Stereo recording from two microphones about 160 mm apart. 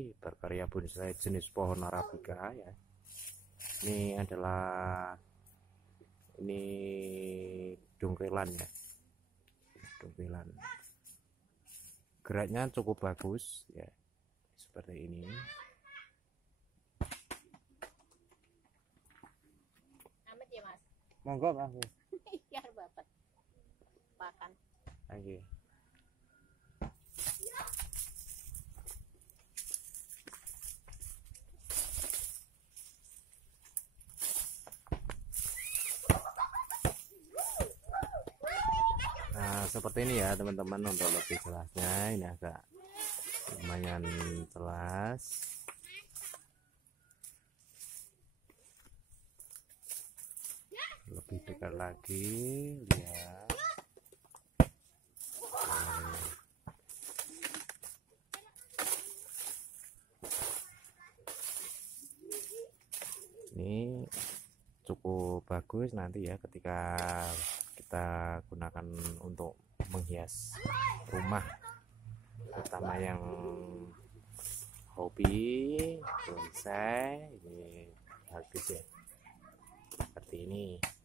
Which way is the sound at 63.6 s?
5° right (ahead or behind).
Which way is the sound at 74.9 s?
5° right (ahead or behind).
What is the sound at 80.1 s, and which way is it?
Speech, centre (ahead or behind).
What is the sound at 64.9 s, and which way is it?
Speech, centre (ahead or behind).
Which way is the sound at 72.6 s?
5° right (ahead or behind).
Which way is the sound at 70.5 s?
60° left (ahead or behind).